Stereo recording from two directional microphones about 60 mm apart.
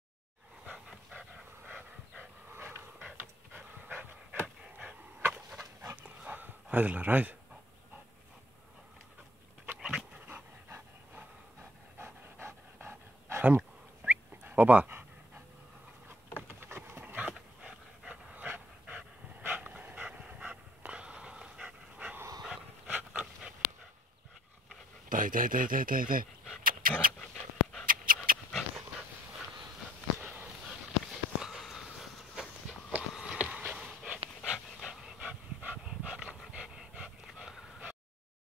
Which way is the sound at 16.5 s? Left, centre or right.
Right.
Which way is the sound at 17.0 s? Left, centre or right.
Right.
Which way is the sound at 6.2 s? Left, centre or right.
Right.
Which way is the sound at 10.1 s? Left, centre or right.
Right.